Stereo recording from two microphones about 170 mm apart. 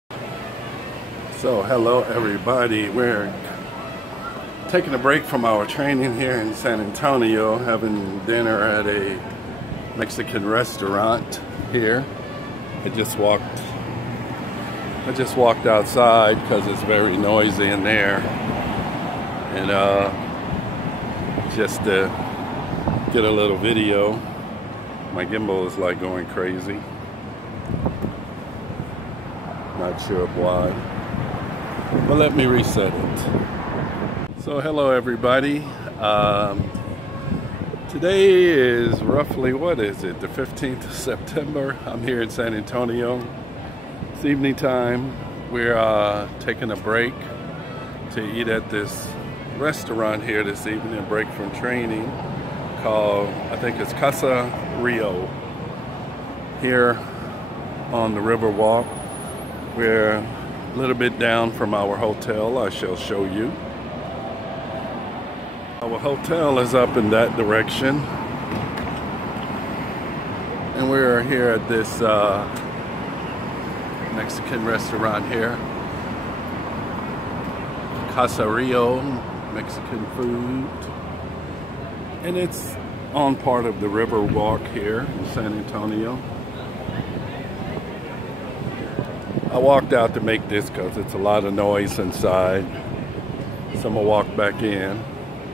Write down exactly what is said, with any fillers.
So hello everybody, we're taking a break from our training here in San Antonio, having dinner at a Mexican restaurant here. I just walked I just walked outside because it's very noisy in there, and uh, just to get a little video. My gimbal is like going crazy, not sure why. But let me reset it. So hello everybody. Um, today is roughly, what is it, the fifteenth of September. I'm here in San Antonio. It's evening time. We're uh, taking a break to eat at this restaurant here this evening, a break from training, called, I think it's Casa Rio, here on the River Walk. We're a little bit down from our hotel. I shall show you. Our hotel is up in that direction, and we're here at this uh, Mexican restaurant here, Casa Rio, Mexican food, and it's on part of the River Walk here in San Antonio. I walked out to make this because it's a lot of noise inside, so I'm gonna walk back in.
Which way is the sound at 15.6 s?
15° left (ahead or behind).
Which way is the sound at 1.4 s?
15° right (ahead or behind).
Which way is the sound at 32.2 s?
40° right (ahead or behind).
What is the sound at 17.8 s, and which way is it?
Speech, 5° left (ahead or behind).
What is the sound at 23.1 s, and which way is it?
Speech, 35° right (ahead or behind).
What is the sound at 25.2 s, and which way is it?
Speech, 5° right (ahead or behind).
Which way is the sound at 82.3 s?
10° right (ahead or behind).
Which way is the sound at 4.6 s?
10° right (ahead or behind).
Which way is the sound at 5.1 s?
Centre (ahead or behind).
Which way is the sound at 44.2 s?
10° right (ahead or behind).